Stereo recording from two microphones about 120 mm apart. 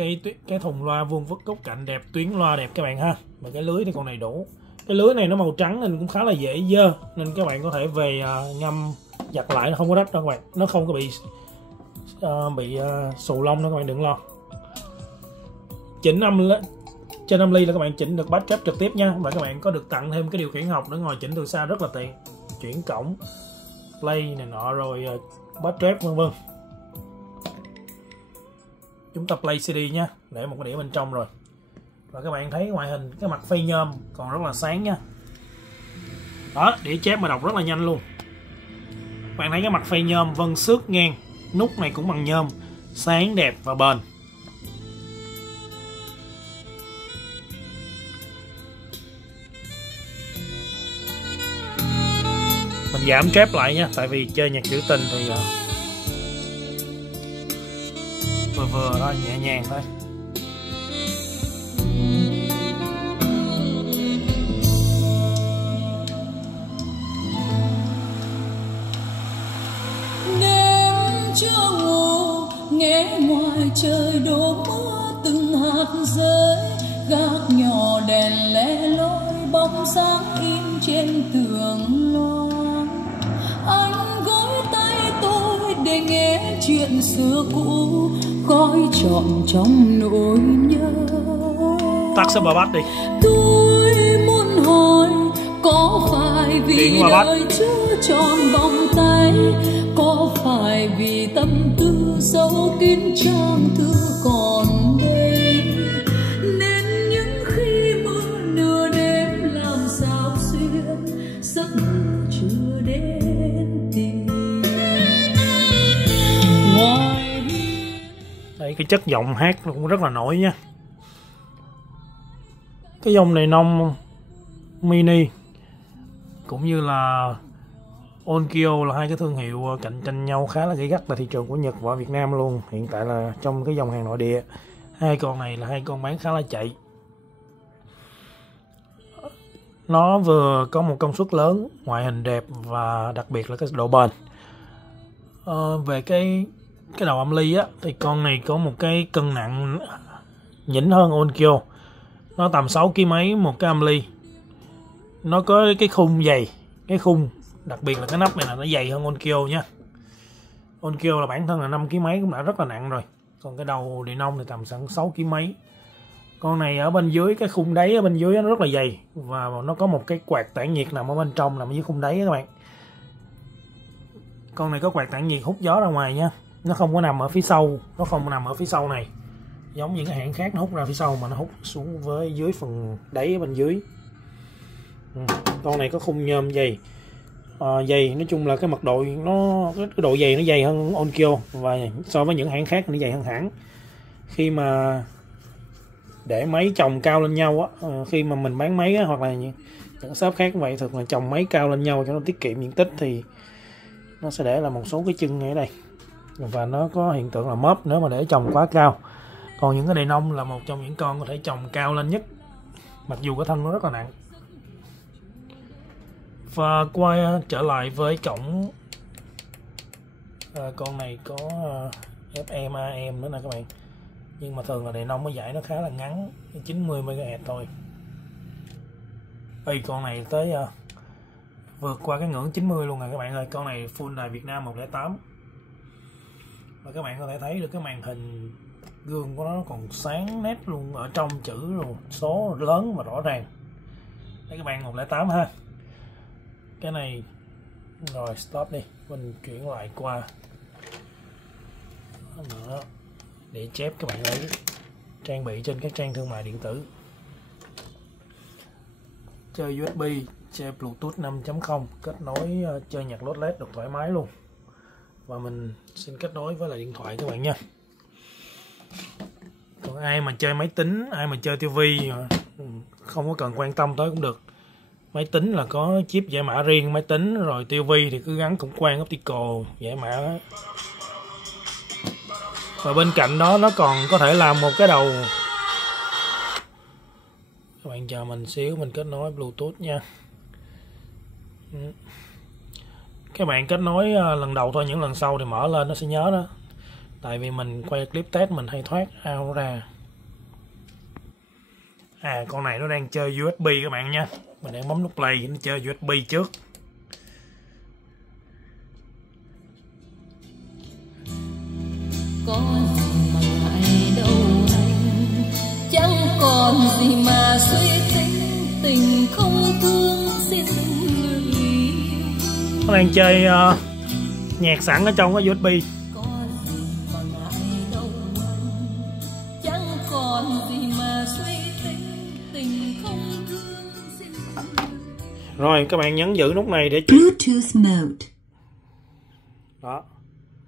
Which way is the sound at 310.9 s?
15° left (ahead or behind).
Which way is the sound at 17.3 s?
45° right (ahead or behind).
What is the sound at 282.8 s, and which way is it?
A man's voice, 40° right (ahead or behind).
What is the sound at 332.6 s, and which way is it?
Music, centre (ahead or behind).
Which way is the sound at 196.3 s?
5° right (ahead or behind).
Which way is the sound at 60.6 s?
50° right (ahead or behind).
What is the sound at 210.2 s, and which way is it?
Speech, centre (ahead or behind).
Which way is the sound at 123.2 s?
5° left (ahead or behind).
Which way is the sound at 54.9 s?
10° right (ahead or behind).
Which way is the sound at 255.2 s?
10° left (ahead or behind).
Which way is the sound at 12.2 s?
70° right (ahead or behind).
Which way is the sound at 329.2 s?
15° left (ahead or behind).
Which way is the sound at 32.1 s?
25° right (ahead or behind).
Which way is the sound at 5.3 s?
65° right (ahead or behind).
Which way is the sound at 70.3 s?
25° right (ahead or behind).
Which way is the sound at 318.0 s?
30° right (ahead or behind).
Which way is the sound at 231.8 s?
15° left (ahead or behind).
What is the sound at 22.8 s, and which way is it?
Speech, 25° right (ahead or behind).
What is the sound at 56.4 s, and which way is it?
Music, 25° right (ahead or behind).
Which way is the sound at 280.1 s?
30° right (ahead or behind).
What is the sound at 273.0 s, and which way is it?
Speech, 20° right (ahead or behind).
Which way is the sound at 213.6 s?
30° right (ahead or behind).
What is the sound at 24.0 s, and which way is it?
Speech, 40° right (ahead or behind).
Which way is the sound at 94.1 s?
30° left (ahead or behind).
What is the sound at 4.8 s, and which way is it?
Speech, 40° right (ahead or behind).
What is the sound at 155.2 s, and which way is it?
Speech, 5° right (ahead or behind).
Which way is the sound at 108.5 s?
15° right (ahead or behind).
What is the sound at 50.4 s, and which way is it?
Music, 55° right (ahead or behind).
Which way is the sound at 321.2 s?
Centre (ahead or behind).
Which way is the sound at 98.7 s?
30° left (ahead or behind).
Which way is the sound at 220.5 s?
5° left (ahead or behind).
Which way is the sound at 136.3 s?
10° left (ahead or behind).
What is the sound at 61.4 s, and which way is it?
Music, 30° right (ahead or behind).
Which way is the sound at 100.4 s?
50° right (ahead or behind).